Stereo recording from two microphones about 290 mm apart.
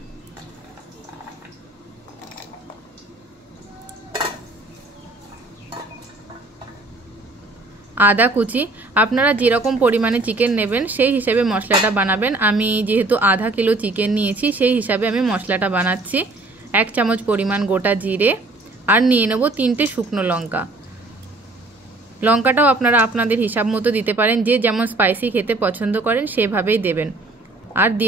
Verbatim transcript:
आदा कुचि आपनारा जेरकम परिमाणे चिकेन नेबेन सेई हिसेबे मशलाटा बानाबेन। आमी जेहेतु आधा किलो चिकेन नियेछि सेई हिसाबे आमी मशलाटा बानाच्छि। एक चामच परिमाण गोटा जिरे और निये नेब तीनटे शुकनो लंका। लंकाटाও আপনারা আপনাদের হিসাব মতো দিতে পারেন, যে যেমন স্পাইসি খেতে পছন্দ করেন সেভাবেই দেবেন। আর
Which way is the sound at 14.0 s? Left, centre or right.
Centre.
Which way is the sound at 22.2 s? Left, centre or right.
Centre.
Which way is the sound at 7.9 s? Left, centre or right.
Centre.